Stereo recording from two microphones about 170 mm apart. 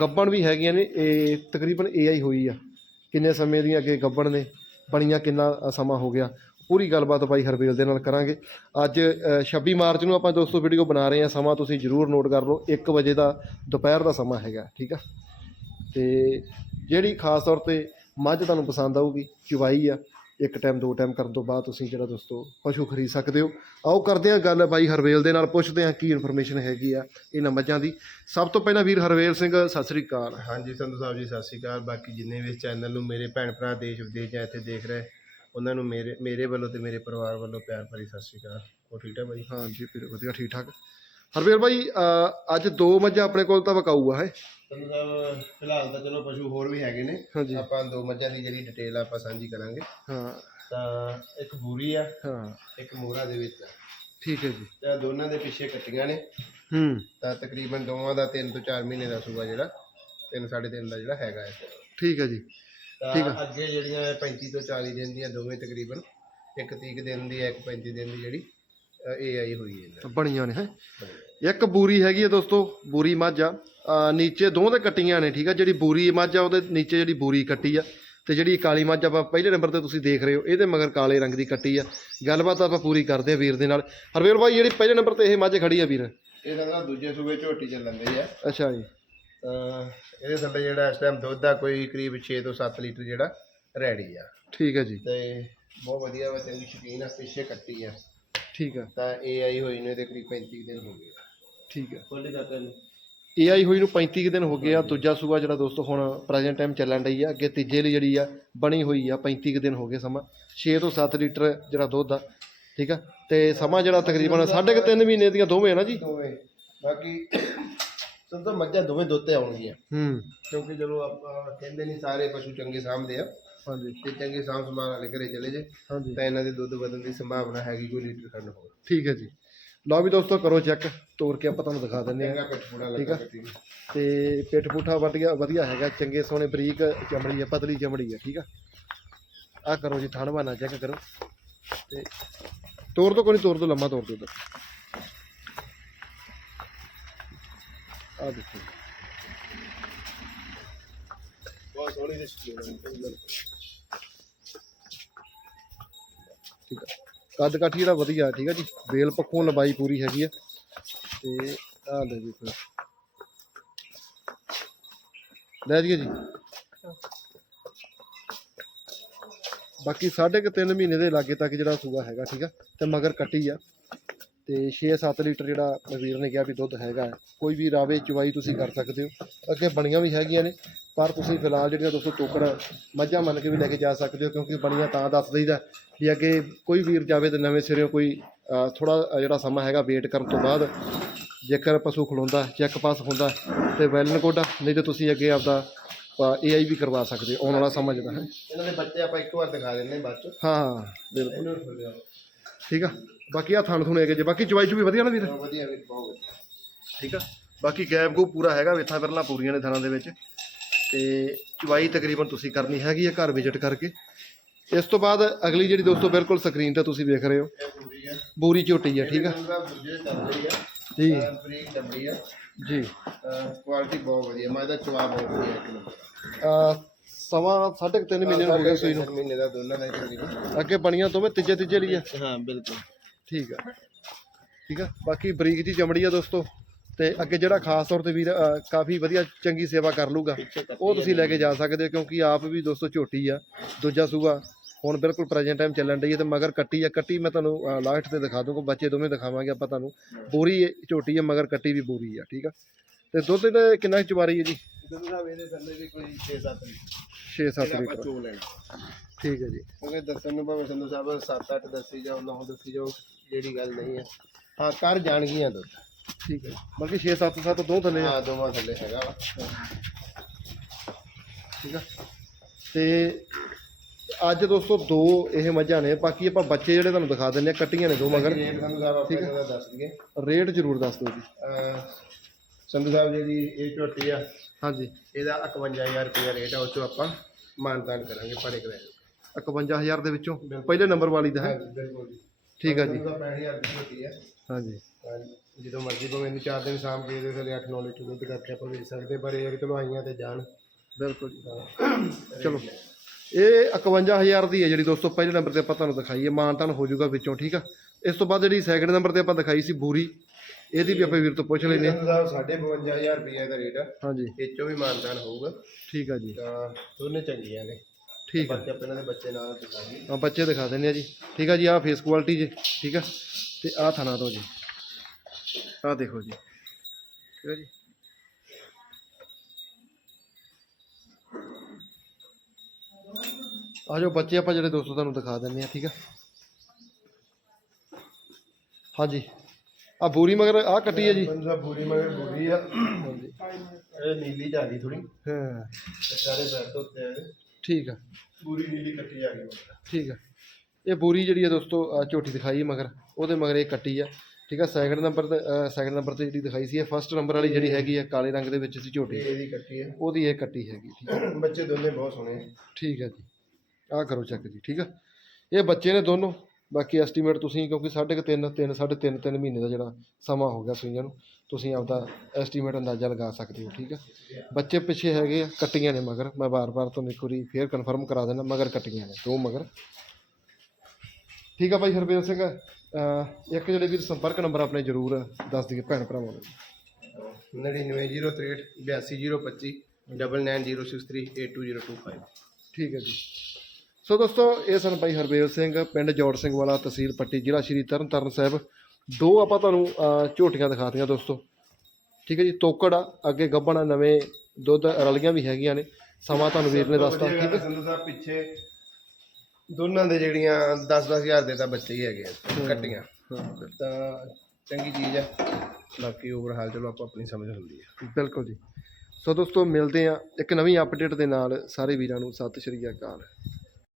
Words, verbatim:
ਗੱਬਣ ਵੀ ਹੈਗੀਆਂ ਨੇ, ਇਹ ਤਕਰੀਬਨ ਏ ਆਈ ਹੋਈ ਆ ਕਿੰਨੇ ਸਮੇਂ ਦੀਆਂ ਅੱਗੇ ਗੱਬਣ ਨੇ, ਬਣੀਆਂ ਕਿੰਨਾ ਸਮਾਂ ਹੋ ਗਿਆ, ਪੂਰੀ ਗੱਲਬਾਤ ਬਾਈ ਹਰਵੇਲ ਦੇ ਨਾਲ ਕਰਾਂਗੇ। ਅੱਜ ਛੱਬੀ ਮਾਰਚ ਨੂੰ ਆਪਾਂ ਦੋਸਤੋ ਵੀਡੀਓ ਬਣਾ ਰਹੇ ਹਾਂ। ਸਮਾਂ ਤੁਸੀਂ ਜ਼ਰੂਰ ਨੋਟ ਕਰ ਲਓ, ਇੱਕ ਵਜੇ ਦਾ ਦੁਪਹਿਰ ਦਾ ਸਮਾਂ ਹੈਗਾ, ਠੀਕ ਆ। ਅਤੇ ਜਿਹੜੀ ਖਾਸ ਤੌਰ 'ਤੇ ਮੱਝ ਤੁਹਾਨੂੰ ਪਸੰਦ ਆਊਗੀ, ਚੁਵਾਈ ਆ, ਇੱਕ ਟਾਈਮ ਦੋ ਟਾਈਮ ਕਰਨ ਤੋਂ ਬਾਅਦ ਤੁਸੀਂ ਜਿਹੜਾ ਦੋਸਤੋ ਪਸ਼ੂ ਖਰੀਦ ਸਕਦੇ ਹੋ। ਆਓ ਕਰਦੇ ਹਾਂ ਗੱਲ ਬਾਈ ਹਰਵੇਲ ਦੇ ਨਾਲ, ਪੁੱਛਦੇ ਹਾਂ ਕੀ ਇਨਫੋਰਮੇਸ਼ਨ ਹੈਗੀ ਆ ਇਹਨਾਂ ਮੱਝਾਂ ਦੀ। ਸਭ ਤੋਂ ਪਹਿਲਾਂ ਵੀਰ ਹਰਵੇਲ ਸਿੰਘ ਸਤਿ ਸ੍ਰੀ ਅਕਾਲ। ਹਾਂਜੀ ਸੰਧੂ ਸਾਹਿਬ ਜੀ ਸਤਿ ਸ੍ਰੀ ਅਕਾਲ। ਬਾਕੀ ਜਿੰਨੇ ਵੀ ਇਸ ਚੈਨਲ ਨੂੰ ਮੇਰੇ ਭੈਣ ਭਰਾ ਦੇਸ਼ ਵਿਦੇਸ਼ ਜਾਂ ਇੱਥੇ ਦੇਖ ਰਹੇ ਉਹਨਾਂ ਨੂੰ ਮੇਰੇ ਮੇਰੇ ਵੱਲੋਂ ਅਤੇ ਮੇਰੇ ਪਰਿਵਾਰ ਵੱਲੋਂ ਪਿਆਰ ਭਰੀ ਸਤਿ ਸ਼੍ਰੀ ਅਕਾਲ। ਉਹ ਠੀਕ ਠਾਕ ਬਾਈ? ਹਾਂਜੀ ਫਿਰ ਵਧੀਆ, ਠੀਕ ਠਾਕ। ਹਰਵੇਲ ਬਾਈ ਅੱਜ ਦੋ ਮੱਝਾਂ ਆਪਣੇ ਕੋਲ ਤਾਂ ਵਿਕਾਊ ਆ ਹੈ ਸੰਧੂ ਸਾਹਿਬ? ਫਿਲਹਾਲ ਤਾਂ ਚਲੋ ਪਸ਼ੂ ਹੋਰ ਵੀ ਹੈਗੇ ਨੇ, ਹਾਂਜੀ। ਆਪਾਂ ਦੋ ਮੱਝਾਂ ਦੀ ਜਿਹੜੀ ਡਿਟੇਲ ਆਪਾਂ ਸਾਂਝੀ ਕਰਾਂਗੇ। ਹਾਂ, ਤਾਂ ਇੱਕ ਬੂਰੀ ਆ, ਹਾਂ, ਇੱਕ ਮੋਹਰਾ ਦੇ ਵਿੱਚ ਆ, ਠੀਕ ਹੈ ਜੀ। ਤਾਂ ਦੋਨਾਂ ਦੇ ਪਿੱਛੇ ਕੱਟੀਆਂ ਨੇ। ਹੂੰ, ਤਾਂ ਤਕਰੀਬਨ ਦੋਵਾਂ ਦਾ ਤਿੰਨ ਤੋਂ ਚਾਰ ਮਹੀਨੇ ਦਾ ਸੂਆ ਜਿਹੜਾ ਤਿੰਨ ਸਾਢੇ ਤਿੰਨ ਦਾ ਜਿਹੜਾ ਹੈਗਾ ਹੈ, ਠੀਕ ਹੈ ਜੀ। ਤਾਂ ਅੱਗੇ ਜਿਹੜੀਆਂ ਪੈਂਤੀ ਤੋਂ ਚਾਲੀ ਦਿਨ ਦੀਆਂ ਦੋਵੇਂ ਤਕਰੀਬਨ, ਇੱਕ ਤੀਹ ਦਿਨ ਦੀ, ਇੱਕ ਪੈਂਤੀ ਦਿਨ ਦੀ ਜਿਹੜੀ ਏ ਆਈ ਹੋਈ ਹੈ ਬਣੀਆਂ ਨੇ ਹੈ। ਇੱਕ ਬੂਰੀ ਹੈਗੀ ਹੈ ਦੋਸਤੋ, ਬੂਰੀ ਮੱਝ ਆ, ਨੀਚੇ ਦੋਵਾਂ ਦੇ ਕੱਟੀਆਂ ਨੇ, ਠੀਕ ਆ। ਜਿਹੜੀ ਬੂਰੀ ਮੱਝ ਆ ਉਹਦੇ ਨੀਚੇ ਜਿਹੜੀ ਬੂਰੀ ਕੱਟੀ ਆ, ਅਤੇ ਜਿਹੜੀ ਕਾਲੀ ਮੱਝ ਆਪਾਂ ਪਹਿਲੇ ਨੰਬਰ 'ਤੇ ਤੁਸੀਂ ਦੇਖ ਰਹੇ ਹੋ ਇਹਦੇ ਮਗਰ ਕਾਲੇ ਰੰਗ ਦੀ ਕੱਟੀ ਆ। ਗੱਲਬਾਤ ਆਪਾਂ ਪੂਰੀ ਕਰਦੇ ਹਾਂ ਵੀਰ ਦੇ ਨਾਲ। ਹਰਵੇਲ ਬਾਈ ਜਿਹੜੀ ਪਹਿਲੇ ਨੰਬਰ 'ਤੇ ਇਹ ਮੱਝ ਖੜੀ ਆ ਵੀਰ, ਇਹਦਾ ਨਾ ਦੂਜੇ ਸੂਬੇ ਝੋਟੀ ਚੱਲਣ ਦੀ ਆ। ਅੱਛਾ ਜੀ। ਤਾਂ ਇਹਦੇ ਥੱਲੇ ਜਿਹੜਾ ਇਸ ਟਾਈਮ ਦੁੱਧ ਆ ਕੋਈ ਕਰੀਬ ਛੇ ਤੋਂ ਸੱਤ ਲੀਟਰ ਜਿਹੜਾ ਰੈਡੀ ਆ, ਠੀਕ ਹੈ ਜੀ। ਅਤੇ ਬਹੁਤ ਵਧੀਆ ਵਾ, ਚੰਗੀ ਸ਼ੌਕੀਨ ਆ, ਪਿੱਛੇ ਕੱਟੀ ਆ, ਠੀਕ ਆ। ਤਾਂ ਏ ਆਈ ਹੋਈ ਨੂੰ ਇਹਦੇ ਕਰੀਬ ਪੈਂਤੀ ਦਿਨ ਹੋ ਗਏ, ਠੀਕ ਹੈ। ਖੋਲ੍ਹ ਕਰਤਾ ਨੂੰ ਏ ਆਈ ਹੋਈ ਨੂੰ ਪੈਂਤੀ ਕੁ ਦਿਨ ਹੋ ਗਏ ਆ। ਦੂਜਾ ਸੂਆ ਜਿਹੜਾ ਦੋਸਤੋ ਹੁਣ ਪ੍ਰੈਜੈਂਟ ਟਾਈਮ ਚੱਲਣ ਡਈ ਆ, ਅੱਗੇ ਤੀਜੇ ਲਈ ਜਿਹੜੀ ਆ ਬਣੀ ਹੋਈ ਆ, ਪੈਂਤੀ ਕੁ ਦਿਨ ਹੋ ਗਏ ਸਮਾਂ, ਛੇ ਤੋਂ ਸੱਤ ਲੀਟਰ ਜਿਹੜਾ ਦੁੱਧ ਆ, ਠੀਕ ਆ। ਅਤੇ ਸਮਾਂ ਜਿਹੜਾ ਤਕਰੀਬਨ ਸਾਢੇ ਕੁ ਤਿੰਨ ਮਹੀਨੇ ਦੀਆਂ ਦੋਵੇਂ ਨਾ ਜੀ, ਦੋਵੇਂ। ਬਾਕੀ ਸਭ ਤੋਂ ਮੱਝਾਂ ਦੋਵੇਂ ਦੁੱਧ 'ਤੇ ਆਉਣਗੀਆਂ। ਹੂੰ, ਕਿਉਂਕਿ ਜਦੋਂ ਆਪਾਂ ਕਹਿੰਦੇ ਨਹੀਂ ਸਾਰੇ ਪਸ਼ੂ ਚੰਗੇ ਸਾਂਭਦੇ ਆ, ਹਾਂਜੀ, ਅਤੇ ਚੰਗੇ ਸਾਂਭ ਸੰਭਾਲ ਵਾਲੇ ਘਰੇ ਚਲੇ ਜੇ, ਹਾਂਜੀ, ਤਾਂ ਇਹਨਾਂ ਦੇ ਦੁੱਧ ਵਧਣ ਦੀ ਸੰਭਾਵਨਾ ਹੈਗੀ ਕੋਈ ਲੀਟਰ ਖੰਡ ਹੋਰ, ਠੀਕ ਹੈ ਜੀ। ਲਓ ਵੀ ਦੋਸਤੋ ਕਰੋ ਚੈੱਕ, ਤੋੜ ਕੇ ਆਪਾਂ ਤੁਹਾਨੂੰ ਦਿਖਾ ਦਿੰਦੇ ਹਾਂ, ਠੀਕ ਆ। ਅਤੇ ਪਿੱਠ ਪੁੱਠਾ ਵਧੀਆ ਵਧੀਆ ਹੈਗਾ, ਚੰਗੇ ਸੋਹਣੇ ਬਰੀਕ ਚਮੜੀ ਆ, ਪਤਲੀ ਚਮੜੀ ਆ, ਠੀਕ ਆ। ਆਹ ਕਰੋ ਜੀ ਥਣ ਬਾਨਾ ਚੈੱਕ ਕਰੋ, ਅਤੇ ਤੋੜ ਤੋਂ ਕੋਈ ਨਹੀਂ, ਤੋੜ ਤੋਂ ਲੰਮਾ ਤੋੜ ਦਿਓ। ਆਹ ਦੇਖੋ ਬਹੁਤ ਸੋਹਣੀ ਰਿਸ਼ਤੀ, ਠੀਕ ਆ। ਕੱਦ ਕਾਠੀ ਜਿਹੜਾ ਵਧੀਆ, ਠੀਕ ਆ ਜੀ। ਵੇਲ ਪੱਖੋਂ ਲੰਬਾਈ ਪੂਰੀ ਹੈਗੀ ਆ। ਅਤੇ ਆਹ ਲੈ ਜੀ, ਫਿਰ ਲੈ ਜਾਈਏ ਜੀ। ਬਾਕੀ ਸਾਢੇ ਕੁ ਤਿੰਨ ਮਹੀਨੇ ਦੇ ਲਾਗੇ ਤੱਕ ਜਿਹੜਾ ਸੂਆ ਹੈਗਾ, ਠੀਕ ਆ। ਅਤੇ ਮਗਰ ਕੱਟੀ ਆ, ਅਤੇ ਛੇ ਸੱਤ ਲੀਟਰ ਜਿਹੜਾ ਵੀਰ ਨੇ ਕਿਹਾ ਵੀ ਦੁੱਧ ਹੈਗਾ। ਕੋਈ ਵੀ ਰਾਵੇ ਚਵਾਈ ਤੁਸੀਂ ਕਰ ਸਕਦੇ ਹੋ। ਅੱਗੇ ਬਣੀਆਂ ਵੀ ਹੈਗੀਆਂ ਨੇ, ਪਰ ਤੁਸੀਂ ਫਿਲਹਾਲ ਜਿਹੜੀਆਂ ਦੋਸਤੋ ਟੋਕੜ ਮੱਝਾਂ ਮੰਨ ਕੇ ਵੀ ਲੈ ਕੇ ਜਾ ਸਕਦੇ ਹੋ, ਕਿਉਂਕਿ ਬਣੀਆਂ ਤਾਂ ਦੱਸ ਦਈਦਾ ਵੀ ਅੱਗੇ ਕੋਈ ਵੀਰ ਜਾਵੇ ਤਾਂ ਨਵੇਂ ਸਿਰਿਓਂ ਕੋਈ ਥੋੜ੍ਹਾ ਜਿਹੜਾ ਸਮਾਂ ਹੈਗਾ ਵੇਟ ਕਰਨ ਤੋਂ ਬਾਅਦ ਜੇਕਰ ਪਸ਼ੂ ਖਲੋਂਦਾ, ਚੈੱਕ ਪਾਸ ਹੁੰਦਾ ਅਤੇ ਵੈਲਨ ਕੋਡਾ, ਨਹੀਂ ਤਾਂ ਤੁਸੀਂ ਅੱਗੇ ਆਪਦਾ ਏ ਆਈ ਵੀ ਕਰਵਾ ਸਕਦੇ ਆਉਣ ਵਾਲਾ ਸਮਾਂ ਜਿਹੜਾ ਹੈ। ਇਹਨਾਂ ਦੇ ਬੱਚੇ ਆਪਾਂ ਇੱਕ ਵਾਰ ਦਿਖਾ ਦਿੰਦੇ ਬਾਅਦ 'ਚ। ਹਾਂ ਬਿਲਕੁਲ, ਠੀਕ ਆ। ਬਾਕੀ ਆਹ ਥਣ ਥੁਣੇ ਹੈਗੇ ਜੇ, ਬਾਕੀ ਚਵਾਈ 'ਚ ਵੀ ਵਧੀਆ ਨਾ ਵੀਰ? ਵਧੀਆ ਵੀਰ, ਬਹੁਤ ਵਧੀਆ, ਠੀਕ ਆ। ਬਾਕੀ ਗੈਪ ਗੂਪ ਪੂਰਾ ਹੈਗਾ, ਵੇਥਾਂ ਫਿਰਲਾਂ ਪੂਰੀਆਂ ਨੇ ਥਣਾਂ ਦੇ ਵਿੱਚ। ਅਤੇ ਚਵਾਈ ਤਕਰੀਬਨ ਤੁਸੀਂ ਕਰਨੀ ਹੈਗੀ ਆ ਘਰ ਵਿਜ਼ਿਟ ਕਰਕੇ। इस तो बाद अगली जी दोस्तों बिल्कुल स्क्रीन पर तुम देख रहे हो बूरी झोटी है। ठीक है जी जी क्वालिटी बहुत वधिया मैं तो चवा बहुत वधिया सवा साढ़े तीन महीने हो गए सूई महीने का दोनों का अगे बनिया तो मैं तीजे तीजे लिए हाँ बिल्कुल ठीक है ठीक है। बाकी बरीक जी चमड़ी है दोस्तों तो अगे जो खास तौर पर वीर काफ़ी वधिया चंगी सेवा कर लूगा वो तुसीं लैके जा सकते हो क्योंकि आप भी दोस्तों झोटी आ दूजा सूआ हुण बिल्कुल प्रेजेंट टाइम चलन रही है तो मगर कट्टी है कट्टी मैं तुहानूं लास्ट से दिखा दूँगा बच्चे दोवें दिखावांगे आपां तुहानूं पूरी झोटी है मगर कट्टी भी पूरी है। ठीक है तो दुध तो कितना चवा रही है जी छे सत्त लीटर ठीक है जी दसन भावें संधू साहब सत्त अठ दसी जाओ नौ दसी जाओ जी गल नहीं है हाँ कर जाणगियां दुध ठीक है बल्कि छे सत्त सत्त दो थले हाँ दोवां थले हैगा ठीक है तो अज दोस्तों दो ये मझां ने बाकी आप बच्चे जो तुहानूं दिखा दें कट्टियां ने दो मगर ठीक है दस दिए रेट जरूर दस दो जी संधू साहब जी ये झोटी आ हाँ जी यदा इकवंजा हज़ार रुपया रेट है उस आप मानतान करांगे पड़े कराए इकवंजा हज़ार के विचों पहले नंबर वाली का है बिल्कुल ठीक है जी पैंठ हज़ार की झोटी है हाँ जी जो मर्जी भावें चार दिन शाम के थले अठ नौ लीटर दुध करके आप बेच सकते पर ये चलो आइयां तो जान बिल्कुल चलो ये इकवंजा हज़ार की है जी दोस्तों पहले नंबर पर आप तुहानूं दिखाई है मानतान हो जाऊगा विचों ठीक है। इस तो बाद जी सैकंड नंबर पर आप दिखाई सी बूरी ये भी आप वीर तो पूछ लेने साढ़े बवंजा हज़ार रुपये का रेट है हाँ जी इचों भी मानतान होगा ठीक है जी दोनों चंगियां ने ठीक है अपने बच्चे नाल दिखाएंगे हाँ बच्चे दिखा देने जी ठीक है जी आ फेस क्वालिटी जी ठीक है तो आ थाना दो जी आ देखो जी ठीक है जी आ जाओ बच्चे आप जो दोस्तों तुहानूं दिखा दें ठीक है हाँ जी आ बूरी मगर आ कट्टी है जी बूरी मगर बूरी है नीली जाती थोड़ी हाँ सारे पैर धोते हैं ठीक है बूरी नीली कट्टी आ गई ठीक है ये बूरी जी है दोस्तों झोटी दिखाई है मगर वो मगर एक कट्टी है ठीक है। सैकंड नंबर सैकंड नंबर से जी दिखाई सी फस्ट नंबर वाली जी हैगी है काले रंग के झोटी कट्टी है वो एक कट्टी हैगी ठीक है बच्चे दोनों बहुत सोहने ठीक है जी आ करो चेक जी ठीक है ये बच्चे ने दोनों बाकी एस्टीमेट तुसीं क्योंकि साढ़े तीन तीन साढ़े तीन तीन महीने का जोड़ा समा हो गया सूइयां नूं तुसीं आपदा एस्टीमेट अंदाजा लगा सकते हो ठीक है। बच्चे पिछे हैगे कट्टियां ने मगर मैं बार बार तो एक बारी फिर कन्फर्म करा देना मगर कट्टियां ने दो मगर ठीक है। भाई हरबेल सिंह एक जोड़े भी संपर्क नंबर अपने जरूर दस दिए भैन भरावां नूं नड़िनवे जीरो त्रेहठ बयासी जीरो पच्ची double nine zero six three eight to zero to five ठीक है जी। सो दोस्तों ये सन भाई हरबेल सिंह पिंड जौड़ सिंह वाला तहसील पट्टी जिला श्री तरन तारण साहब दो आपां तुहानूं झोटियां दिखातियां दोस्तों ठीक है जी। तोकड़ अगे गब्बण नवें दुध रलियां भी हैगियां ने समा तुहानूं वीर ने दसता ठीक है पिछे दोनों के जड़ियाँ दस दस हज़ार के बच्चे ही है कट्टियां तो चंगी चीज़ है बाकी ओवरहाल चलो आप अपनी समझ होंदी है बिल्कुल जी। सो दोस्तों मिलते हैं एक नवीं अपडेट के नाल सारे वीरां नूं सत श्री अकाल।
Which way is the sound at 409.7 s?
Centre (ahead or behind).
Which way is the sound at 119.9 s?
5° right (ahead or behind).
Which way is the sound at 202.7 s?
10° right (ahead or behind).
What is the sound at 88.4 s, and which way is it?
A man's voice, 5° left (ahead or behind).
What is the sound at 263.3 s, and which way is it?
Speech, 45° left (ahead or behind).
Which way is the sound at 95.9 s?
55° left (ahead or behind).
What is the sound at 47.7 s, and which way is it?
A man's voice, 35° left (ahead or behind).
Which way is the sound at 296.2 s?
5° left (ahead or behind).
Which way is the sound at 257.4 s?
5° right (ahead or behind).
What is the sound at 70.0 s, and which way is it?
Speech, 10° right (ahead or behind).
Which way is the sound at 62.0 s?
10° right (ahead or behind).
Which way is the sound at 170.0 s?
10° right (ahead or behind).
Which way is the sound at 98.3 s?
Centre (ahead or behind).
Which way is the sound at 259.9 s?
55° left (ahead or behind).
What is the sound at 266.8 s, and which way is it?
A man's voice, 15° right (ahead or behind).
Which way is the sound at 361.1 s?
25° left (ahead or behind).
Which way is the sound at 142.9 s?
10° right (ahead or behind).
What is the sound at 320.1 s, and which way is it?
Speech, centre (ahead or behind).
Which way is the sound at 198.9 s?
15° left (ahead or behind).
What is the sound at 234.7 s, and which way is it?
A man's voice, 10° right (ahead or behind).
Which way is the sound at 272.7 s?
15° right (ahead or behind).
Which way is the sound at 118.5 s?
35° left (ahead or behind).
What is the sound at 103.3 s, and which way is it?
Speech, centre (ahead or behind).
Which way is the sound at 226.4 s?
10° right (ahead or behind).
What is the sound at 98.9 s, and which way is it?
Speech, 30° left (ahead or behind).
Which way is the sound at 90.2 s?
10° left (ahead or behind).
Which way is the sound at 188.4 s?
5° right (ahead or behind).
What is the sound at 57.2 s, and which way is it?
Speech, 20° left (ahead or behind).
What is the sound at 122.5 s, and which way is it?
Speech, 5° right (ahead or behind).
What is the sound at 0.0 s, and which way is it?
A man's voice, 10° left (ahead or behind).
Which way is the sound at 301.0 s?
Centre (ahead or behind).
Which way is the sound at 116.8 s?
35° left (ahead or behind).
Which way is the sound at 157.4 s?
5° right (ahead or behind).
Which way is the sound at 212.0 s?
5° right (ahead or behind).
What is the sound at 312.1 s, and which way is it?
A man's voice, 40° left (ahead or behind).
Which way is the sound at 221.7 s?
50° right (ahead or behind).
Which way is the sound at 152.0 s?
25° left (ahead or behind).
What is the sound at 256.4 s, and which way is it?
Speech, 45° left (ahead or behind).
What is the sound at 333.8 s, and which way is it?
A man's voice, 10° left (ahead or behind).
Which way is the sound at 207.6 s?
Centre (ahead or behind).